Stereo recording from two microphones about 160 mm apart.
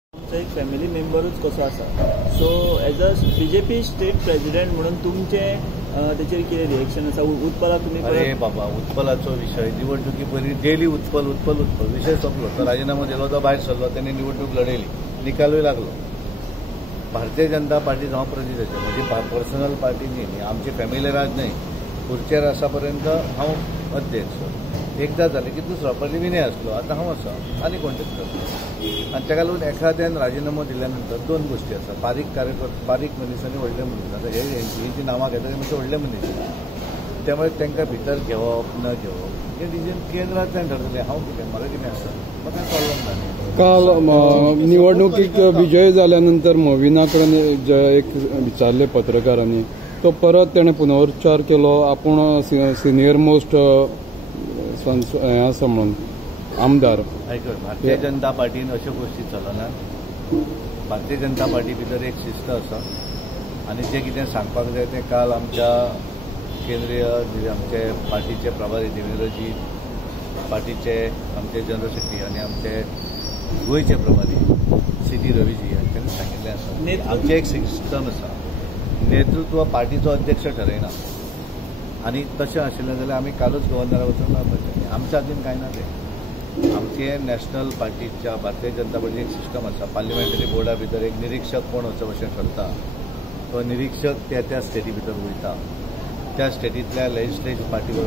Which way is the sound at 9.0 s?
5° right (ahead or behind).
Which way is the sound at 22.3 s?
10° right (ahead or behind).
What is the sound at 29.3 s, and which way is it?
Speech, 10° right (ahead or behind).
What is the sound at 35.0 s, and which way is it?
Speech, 20° right (ahead or behind).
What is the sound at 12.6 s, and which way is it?
Speech, 10° right (ahead or behind).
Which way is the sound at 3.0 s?
75° right (ahead or behind).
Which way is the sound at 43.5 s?
50° right (ahead or behind).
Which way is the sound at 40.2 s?
15° right (ahead or behind).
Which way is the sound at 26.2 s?
10° right (ahead or behind).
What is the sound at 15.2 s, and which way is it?
Speech, 10° right (ahead or behind).